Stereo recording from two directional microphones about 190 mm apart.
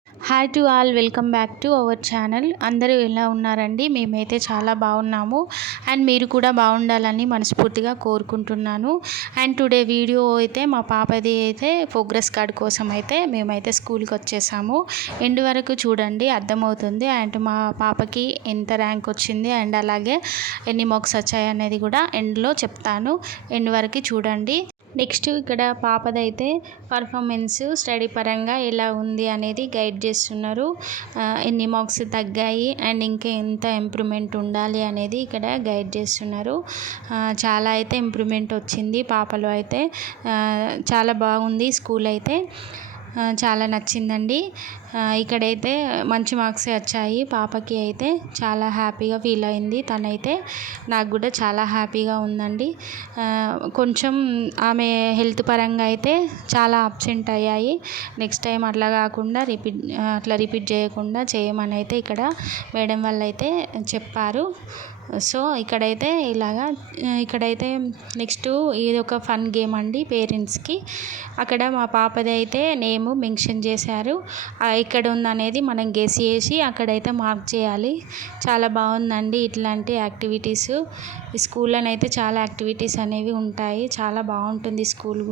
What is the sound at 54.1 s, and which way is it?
Speech, 30° right (ahead or behind).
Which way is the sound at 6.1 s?
55° right (ahead or behind).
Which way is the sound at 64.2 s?
40° right (ahead or behind).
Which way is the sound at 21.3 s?
55° right (ahead or behind).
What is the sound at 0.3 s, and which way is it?
Speech, 55° right (ahead or behind).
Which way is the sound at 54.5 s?
45° right (ahead or behind).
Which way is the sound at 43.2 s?
45° right (ahead or behind).